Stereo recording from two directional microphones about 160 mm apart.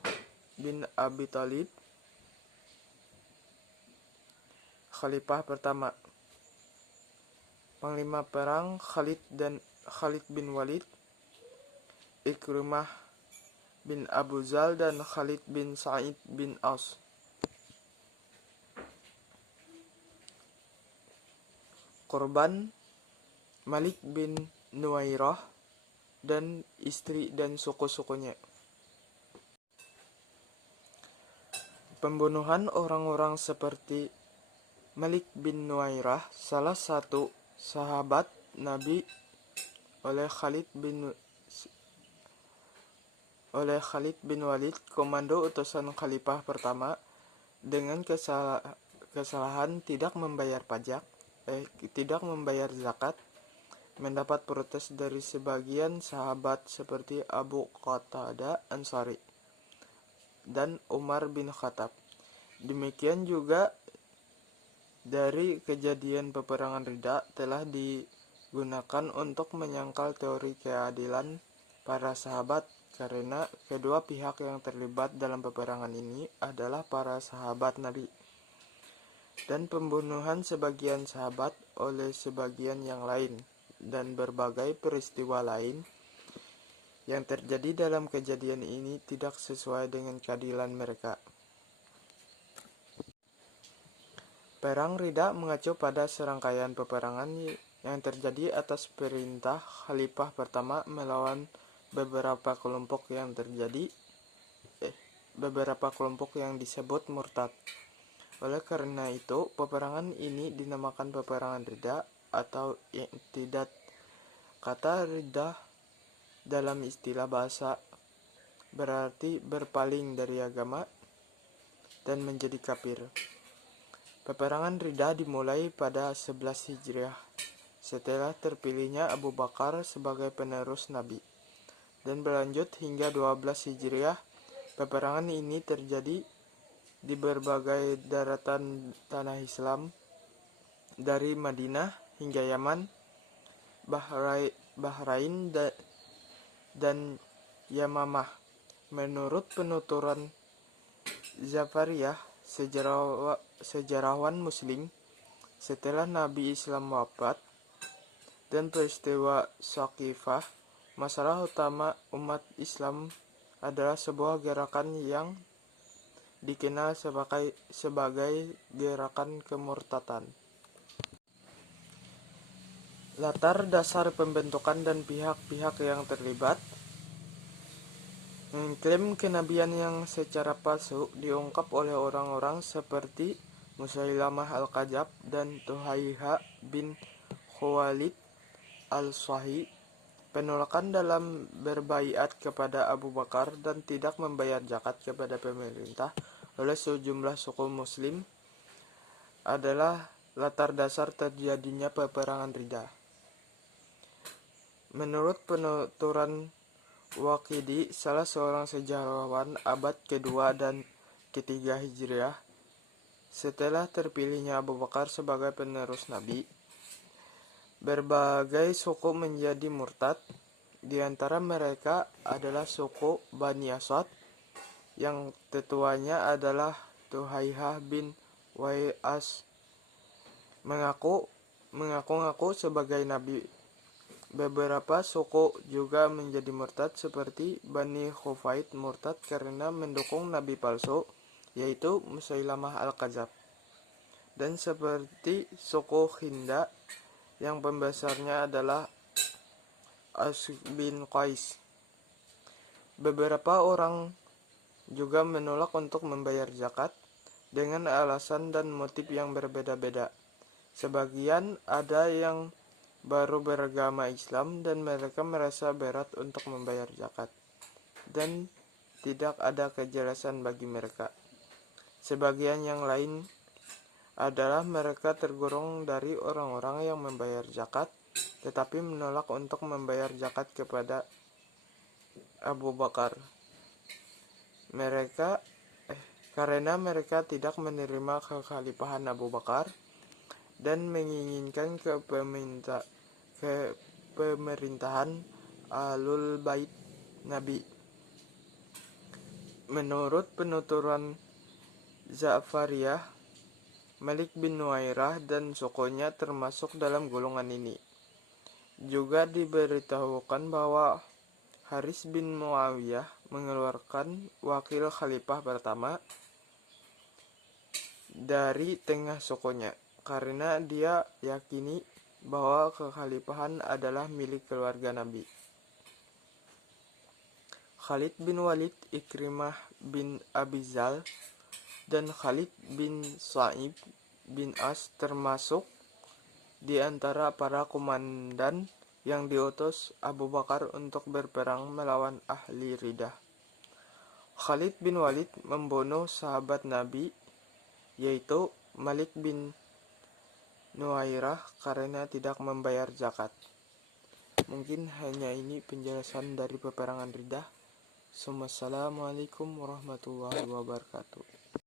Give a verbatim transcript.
bin Abi Thalib, khalifah pertama. Panglima perang Khalid dan Khalid bin Walid, Ikrimah bin Abu Zal dan Khalid bin Sa'id bin As. Korban Malik bin Nuwairah dan istri dan suku-sukunya. Pembunuhan orang-orang seperti Malik bin Nuwairah, salah satu sahabat Nabi, oleh Khalid bin oleh Khalid bin Walid, komando utusan khalifah pertama, dengan kesal, kesalahan tidak membayar pajak, eh, tidak membayar zakat, mendapat protes dari sebagian sahabat seperti Abu Qatadah Ansari dan Umar bin Khattab. Demikian juga dari kejadian peperangan Ridha telah digunakan untuk menyangkal teori keadilan para sahabat, karena kedua pihak yang terlibat dalam peperangan ini adalah para sahabat Nabi. Dan pembunuhan sebagian sahabat oleh sebagian yang lain, dan berbagai peristiwa lain yang terjadi dalam kejadian ini tidak sesuai dengan keadilan mereka. Perang Ridha mengacu pada serangkaian peperangan yang terjadi atas perintah khalifah pertama melawan beberapa kelompok yang terjadi eh, beberapa kelompok yang disebut murtad. Oleh karena itu, peperangan ini dinamakan peperangan Ridha atau i'tidad. Kata Ridha dalam istilah bahasa berarti berpaling dari agama dan menjadi kafir. Peperangan Ridha dimulai pada sebelas Hijriah setelah terpilihnya Abu Bakar sebagai penerus Nabi, dan berlanjut hingga dua belas Hijriah. Peperangan ini terjadi di berbagai daratan tanah Islam, dari Madinah hingga Yaman, Bahrain, Bahrain da, dan Yamamah. Menurut penuturan Zafariyah, sejarawan, sejarawan Muslim, setelah Nabi Islam wafat dan peristiwa Saqifah, masalah utama umat Islam adalah sebuah gerakan yang dikenal sebagai, sebagai gerakan kemurtatan. Latar dasar pembentukan dan pihak-pihak yang terlibat. Mengklaim kenabian yang secara palsu diungkap oleh orang-orang seperti Musailamah Al-Kadzab dan Tuhaiha bin Khuwailid Al-Swahi Penolakan dalam berbaiat kepada Abu Bakar dan tidak membayar zakat kepada pemerintah oleh sejumlah suku muslim adalah latar dasar terjadinya peperangan Riddah. Menurut penuturan Waqidi, salah seorang sejarawan abad kedua dan ketiga Hijriah, setelah terpilihnya Abu Bakar sebagai penerus Nabi, berbagai suku menjadi murtad. Di antara mereka adalah suku Bani Asad, yang tetuanya adalah Tuhaihah bin Wai'as, mengaku mengaku-ngaku sebagai Nabi. Beberapa suku juga menjadi murtad seperti Bani Khufaid murtad karena mendukung Nabi palsu, yaitu Musailamah Al-Kadzab. Dan seperti suku Hinda yang pembesarnya adalah As bin Qais. Beberapa orang juga menolak untuk membayar zakat dengan alasan dan motif yang berbeda-beda. Sebagian ada yang baru beragama Islam dan mereka merasa berat untuk membayar zakat, dan tidak ada kejelasan bagi mereka. Sebagian yang lain adalah mereka tergolong dari orang-orang yang membayar zakat, tetapi menolak untuk membayar zakat kepada Abu Bakar. Mereka eh, karena mereka tidak menerima kekhalifahan Abu Bakar dan menginginkan kepeminta, kepemerintahan Ahlul Bait Nabi. Menurut penuturan Za'fariyah, Malik bin Nuairah dan sukunya termasuk dalam golongan ini. Juga diberitahukan bahwa Haris bin Muawiyah mengeluarkan wakil khalifah pertama dari tengah sukunya, karena dia yakini bahwa kekhalifahan adalah milik keluarga Nabi. Khalid bin Walid, Ikrimah bin Abi Zal, dan Khalid bin Sa'ib bin As termasuk di antara para komandan yang diutus Abu Bakar untuk berperang melawan ahli Riddah. Khalid bin Walid membunuh sahabat Nabi, yaitu Malik bin Nuairah, karena tidak membayar zakat. Mungkin hanya ini penjelasan dari peperangan Riddah. Assalamualaikum warahmatullahi wabarakatuh.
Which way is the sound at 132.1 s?
25° right (ahead or behind).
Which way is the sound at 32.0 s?
25° right (ahead or behind).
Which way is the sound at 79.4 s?
20° right (ahead or behind).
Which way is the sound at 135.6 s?
20° right (ahead or behind).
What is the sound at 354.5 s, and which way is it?
Speech, 25° right (ahead or behind).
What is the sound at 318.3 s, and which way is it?
Speech, 20° right (ahead or behind).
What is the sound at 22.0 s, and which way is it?
Speech, 20° right (ahead or behind).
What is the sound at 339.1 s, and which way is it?
Speech, 20° right (ahead or behind).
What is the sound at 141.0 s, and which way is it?
Speech, 20° right (ahead or behind).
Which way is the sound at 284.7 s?
20° right (ahead or behind).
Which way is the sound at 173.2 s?
20° right (ahead or behind).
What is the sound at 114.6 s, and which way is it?
Speech, 20° right (ahead or behind).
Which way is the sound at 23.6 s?
20° right (ahead or behind).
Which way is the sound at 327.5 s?
15° right (ahead or behind).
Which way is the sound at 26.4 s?
20° right (ahead or behind).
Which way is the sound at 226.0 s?
20° right (ahead or behind).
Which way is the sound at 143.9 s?
20° right (ahead or behind).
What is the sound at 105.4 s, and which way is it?
Speech, 20° right (ahead or behind).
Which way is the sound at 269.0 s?
20° right (ahead or behind).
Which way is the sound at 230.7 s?
20° right (ahead or behind).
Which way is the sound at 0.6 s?
20° right (ahead or behind).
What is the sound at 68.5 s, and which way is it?
Speech, 20° right (ahead or behind).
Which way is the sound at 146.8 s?
25° right (ahead or behind).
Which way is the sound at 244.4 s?
15° right (ahead or behind).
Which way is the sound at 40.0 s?
20° right (ahead or behind).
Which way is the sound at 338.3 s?
15° right (ahead or behind).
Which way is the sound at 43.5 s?
20° right (ahead or behind).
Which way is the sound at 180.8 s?
20° right (ahead or behind).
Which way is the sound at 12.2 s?
20° right (ahead or behind).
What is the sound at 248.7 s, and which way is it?
A man's voice, 20° right (ahead or behind).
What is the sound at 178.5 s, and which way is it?
Speech, 30° right (ahead or behind).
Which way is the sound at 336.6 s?
20° right (ahead or behind).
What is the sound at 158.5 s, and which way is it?
Speech, 20° right (ahead or behind).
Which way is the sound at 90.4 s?
25° right (ahead or behind).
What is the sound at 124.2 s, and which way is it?
Speech, 20° right (ahead or behind).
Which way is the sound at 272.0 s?
15° right (ahead or behind).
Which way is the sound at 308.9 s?
20° right (ahead or behind).